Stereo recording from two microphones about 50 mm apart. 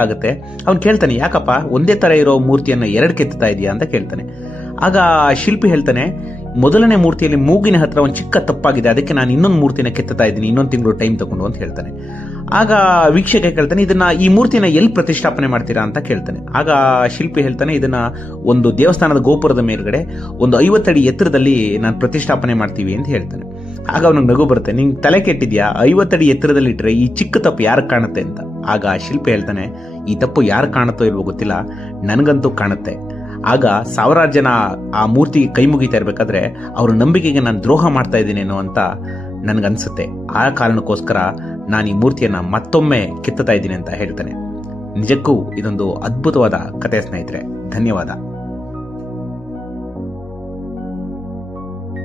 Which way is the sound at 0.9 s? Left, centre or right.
Left.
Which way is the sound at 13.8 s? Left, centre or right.
Centre.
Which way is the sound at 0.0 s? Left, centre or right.
Left.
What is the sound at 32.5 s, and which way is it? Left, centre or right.
Speech, left.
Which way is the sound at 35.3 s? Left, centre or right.
Left.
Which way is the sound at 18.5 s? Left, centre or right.
Left.